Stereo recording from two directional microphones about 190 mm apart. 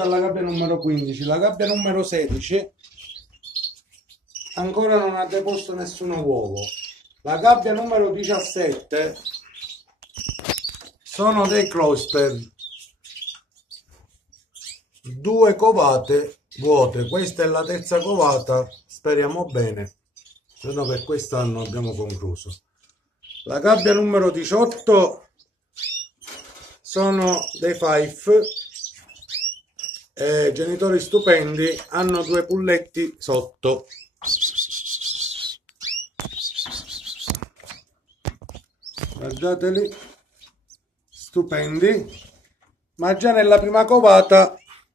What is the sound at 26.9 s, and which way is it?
Speech, 5° right (ahead or behind).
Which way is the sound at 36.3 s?
5° right (ahead or behind).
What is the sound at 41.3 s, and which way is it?
A man's voice, 10° left (ahead or behind).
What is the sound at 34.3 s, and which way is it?
Bird, 45° right (ahead or behind).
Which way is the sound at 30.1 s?
15° right (ahead or behind).